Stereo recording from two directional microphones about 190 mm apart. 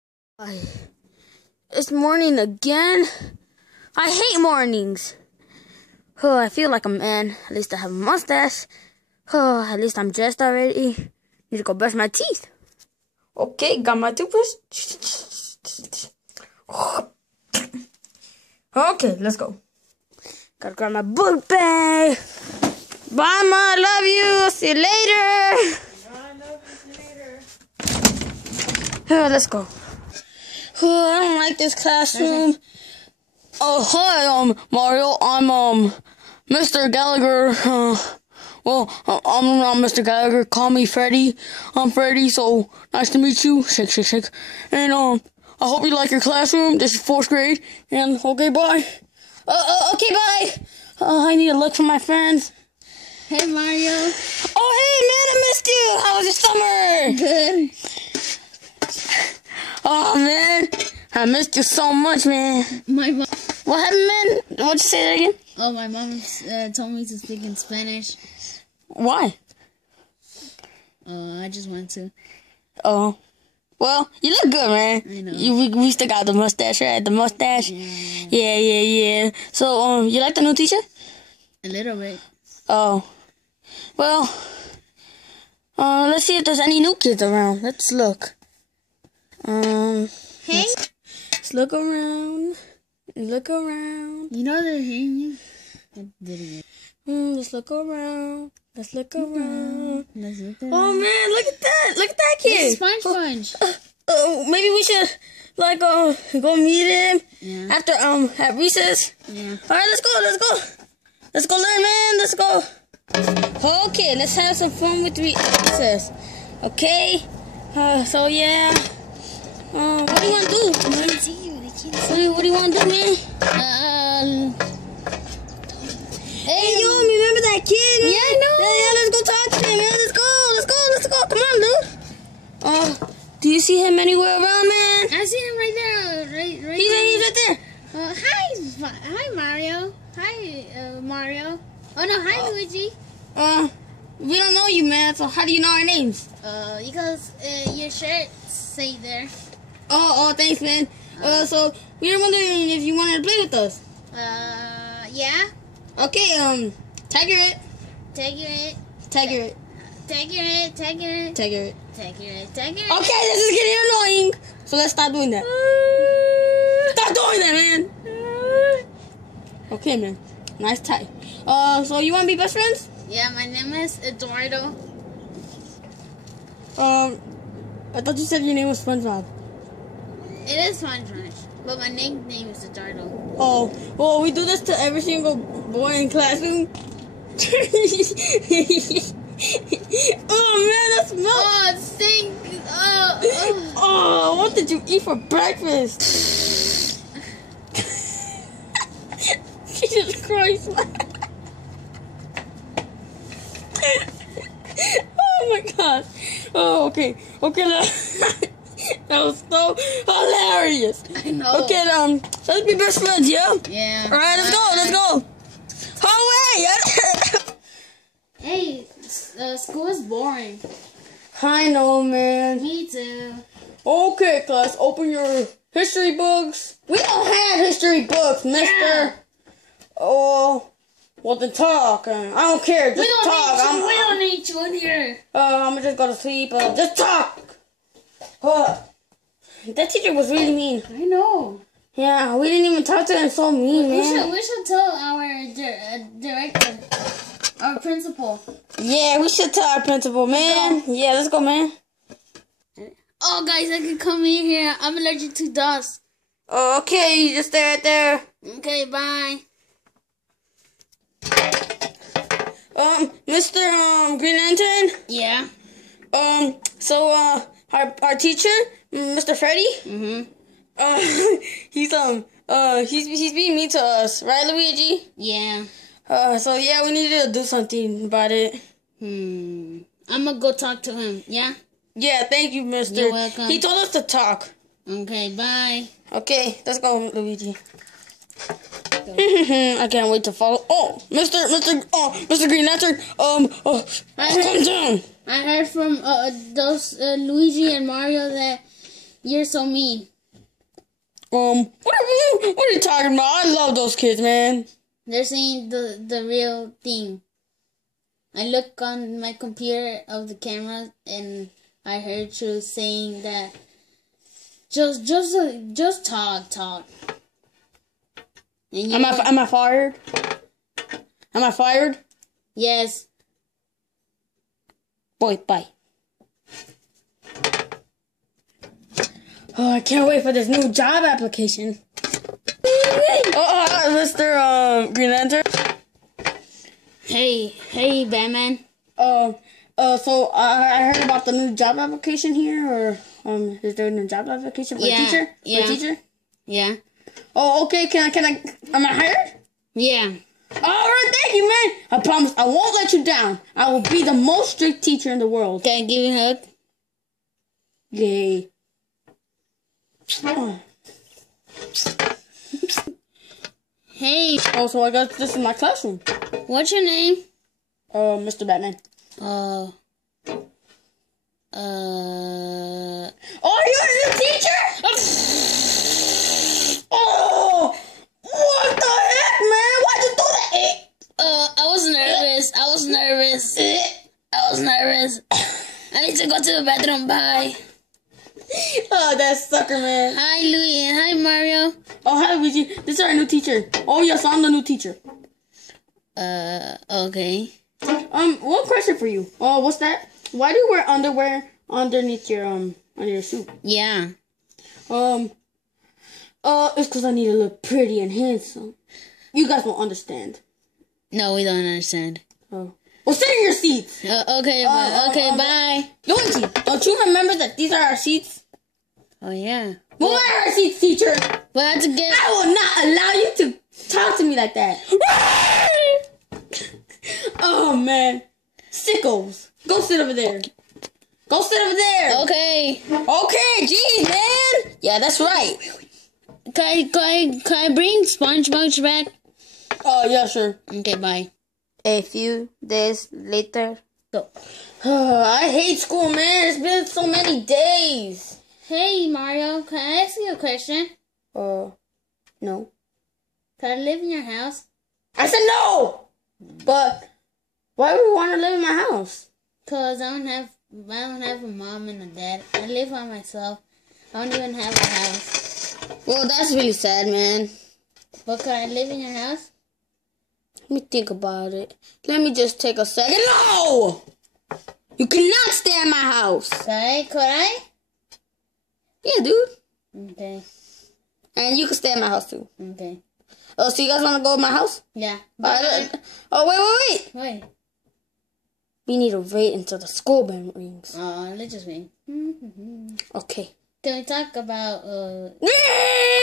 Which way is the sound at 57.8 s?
40° right (ahead or behind).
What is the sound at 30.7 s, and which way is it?
Speech, 40° right (ahead or behind).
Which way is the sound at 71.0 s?
90° right.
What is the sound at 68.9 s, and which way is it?
Speech, 25° right (ahead or behind).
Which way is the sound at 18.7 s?
5° left (ahead or behind).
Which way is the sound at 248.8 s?
35° right (ahead or behind).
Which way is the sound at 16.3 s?
Centre (ahead or behind).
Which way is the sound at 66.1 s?
30° right (ahead or behind).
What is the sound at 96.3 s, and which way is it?
Speech, 35° right (ahead or behind).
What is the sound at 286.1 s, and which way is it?
Speech, 50° right (ahead or behind).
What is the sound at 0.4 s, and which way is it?
A woman's voice, 20° left (ahead or behind).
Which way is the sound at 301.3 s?
40° right (ahead or behind).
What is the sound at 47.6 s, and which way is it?
Speech, 30° right (ahead or behind).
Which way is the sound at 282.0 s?
55° right (ahead or behind).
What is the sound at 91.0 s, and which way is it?
Dishes, 40° right (ahead or behind).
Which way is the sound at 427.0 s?
35° right (ahead or behind).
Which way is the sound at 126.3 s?
45° right (ahead or behind).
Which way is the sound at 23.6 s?
Centre (ahead or behind).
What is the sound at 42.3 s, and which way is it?
Speech, 10° left (ahead or behind).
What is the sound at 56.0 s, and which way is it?
Child singing, 25° right (ahead or behind).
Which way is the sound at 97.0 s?
50° right (ahead or behind).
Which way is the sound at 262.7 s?
60° right (ahead or behind).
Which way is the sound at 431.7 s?
30° right (ahead or behind).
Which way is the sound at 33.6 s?
20° right (ahead or behind).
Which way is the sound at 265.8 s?
55° right (ahead or behind).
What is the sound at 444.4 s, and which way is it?
A woman's voice, 35° right (ahead or behind).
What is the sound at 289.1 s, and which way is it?
Speech, 40° right (ahead or behind).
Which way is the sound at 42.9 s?
15° right (ahead or behind).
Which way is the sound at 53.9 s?
30° right (ahead or behind).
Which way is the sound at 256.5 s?
Centre (ahead or behind).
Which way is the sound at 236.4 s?
40° right (ahead or behind).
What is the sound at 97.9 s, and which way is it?
Speech, 45° right (ahead or behind).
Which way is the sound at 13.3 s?
Centre (ahead or behind).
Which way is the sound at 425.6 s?
35° right (ahead or behind).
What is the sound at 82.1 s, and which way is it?
Speech, 25° right (ahead or behind).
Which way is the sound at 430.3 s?
35° right (ahead or behind).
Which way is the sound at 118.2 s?
40° right (ahead or behind).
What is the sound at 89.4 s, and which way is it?
A woman's voice, 25° right (ahead or behind).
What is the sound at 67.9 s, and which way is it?
Speech, 90° right.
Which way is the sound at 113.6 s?
50° right (ahead or behind).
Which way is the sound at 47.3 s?
20° right (ahead or behind).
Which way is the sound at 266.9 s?
55° right (ahead or behind).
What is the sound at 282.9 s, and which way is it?
Speech, 40° right (ahead or behind).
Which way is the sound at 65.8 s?
45° right (ahead or behind).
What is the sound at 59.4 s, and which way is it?
Speech, 20° right (ahead or behind).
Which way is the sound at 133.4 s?
50° right (ahead or behind).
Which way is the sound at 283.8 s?
40° right (ahead or behind).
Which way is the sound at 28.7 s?
5° right (ahead or behind).